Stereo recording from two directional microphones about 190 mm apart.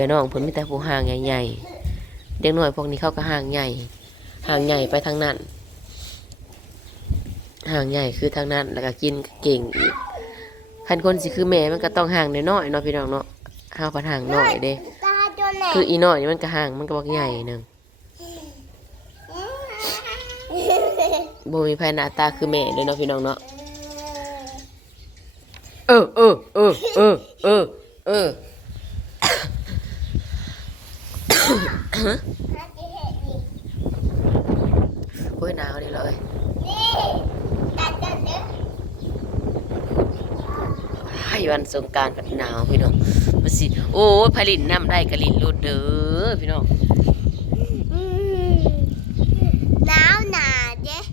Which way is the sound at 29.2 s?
15° left (ahead or behind).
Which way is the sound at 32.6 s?
Centre (ahead or behind).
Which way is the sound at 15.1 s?
20° right (ahead or behind).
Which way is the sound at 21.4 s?
15° left (ahead or behind).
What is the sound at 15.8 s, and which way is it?
Speech, 20° left (ahead or behind).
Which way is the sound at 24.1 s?
10° left (ahead or behind).